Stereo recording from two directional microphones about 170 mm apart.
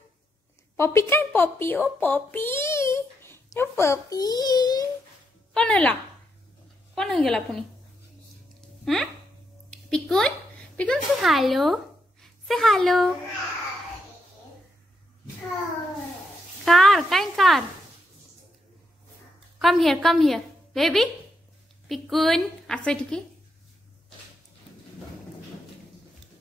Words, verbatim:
Poppy kan Poppy. Oh Poppy. Oh Poppy. Kau nak lah? Kau nak gila puni? Hmm? Pikun? Pikun say hello. Say hello. Car, kind car. Come here, come here. Baby. Pikun. Asal tiki.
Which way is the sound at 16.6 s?
Centre (ahead or behind).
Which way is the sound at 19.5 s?
Centre (ahead or behind).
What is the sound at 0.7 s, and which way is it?
A child's voice, 15° left (ahead or behind).